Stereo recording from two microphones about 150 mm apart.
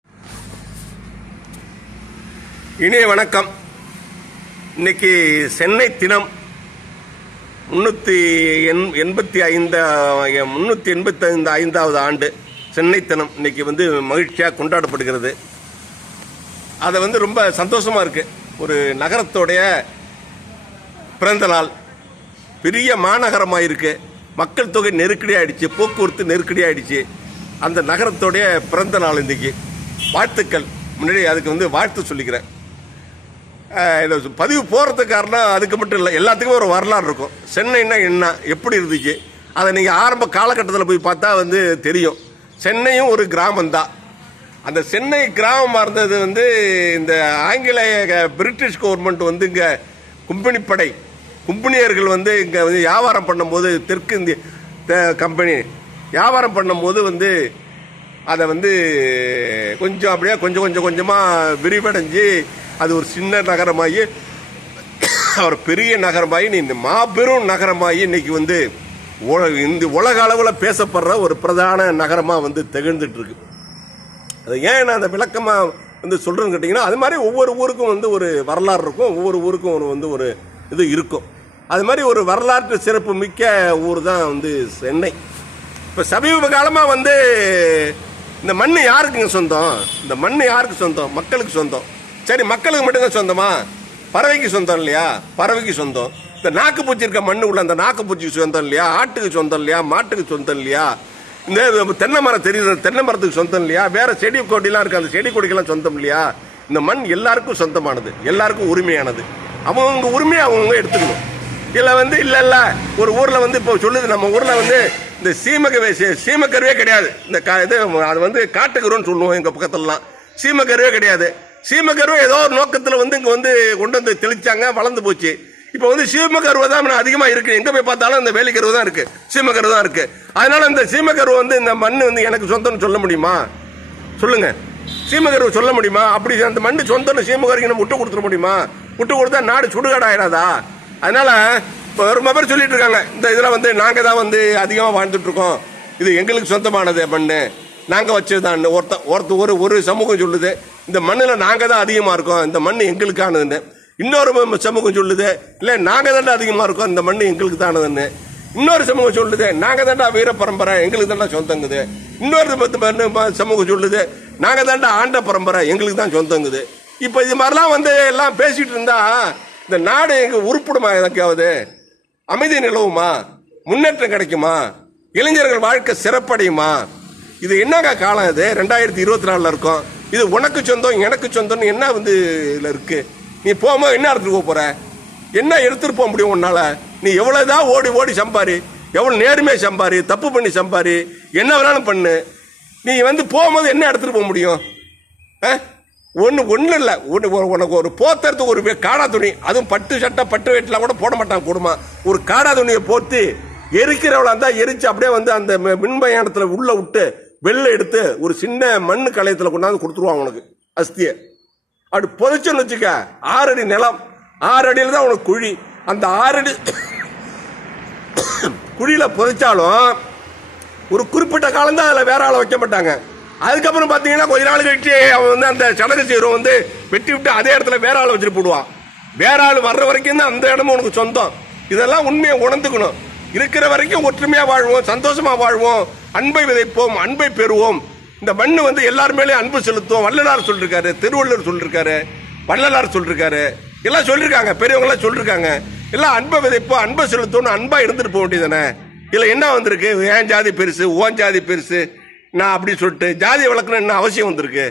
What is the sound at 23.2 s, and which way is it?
A man's voice, centre (ahead or behind).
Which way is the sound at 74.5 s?
5° left (ahead or behind).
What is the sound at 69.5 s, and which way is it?
A man's voice, centre (ahead or behind).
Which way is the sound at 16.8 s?
5° left (ahead or behind).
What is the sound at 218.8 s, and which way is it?
A man's voice, centre (ahead or behind).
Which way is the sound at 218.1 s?
Centre (ahead or behind).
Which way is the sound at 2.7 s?
10° left (ahead or behind).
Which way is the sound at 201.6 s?
20° left (ahead or behind).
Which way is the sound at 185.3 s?
Centre (ahead or behind).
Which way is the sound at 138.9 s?
5° left (ahead or behind).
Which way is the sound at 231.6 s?
5° left (ahead or behind).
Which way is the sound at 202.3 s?
Centre (ahead or behind).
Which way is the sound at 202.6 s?
20° left (ahead or behind).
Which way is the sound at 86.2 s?
5° left (ahead or behind).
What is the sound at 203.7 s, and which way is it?
A man's voice, 5° left (ahead or behind).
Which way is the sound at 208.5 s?
10° left (ahead or behind).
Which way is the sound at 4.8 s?
10° left (ahead or behind).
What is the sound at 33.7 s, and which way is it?
A man's voice, centre (ahead or behind).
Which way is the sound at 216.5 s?
20° left (ahead or behind).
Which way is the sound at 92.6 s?
5° left (ahead or behind).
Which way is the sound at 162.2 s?
5° left (ahead or behind).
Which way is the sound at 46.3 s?
5° left (ahead or behind).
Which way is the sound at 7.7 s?
5° left (ahead or behind).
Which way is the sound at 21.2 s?
5° left (ahead or behind).